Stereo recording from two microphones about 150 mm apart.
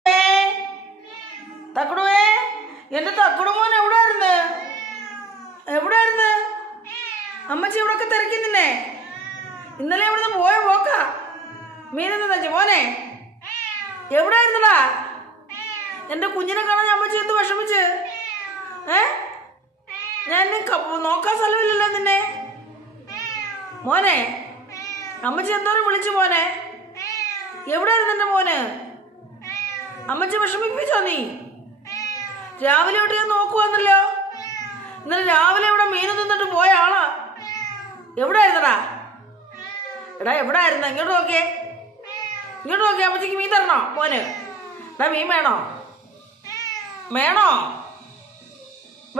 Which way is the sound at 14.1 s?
15° left (ahead or behind).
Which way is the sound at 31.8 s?
20° left (ahead or behind).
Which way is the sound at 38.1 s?
10° left (ahead or behind).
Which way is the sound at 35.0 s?
10° left (ahead or behind).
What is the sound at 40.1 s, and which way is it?
A man's voice, 10° left (ahead or behind).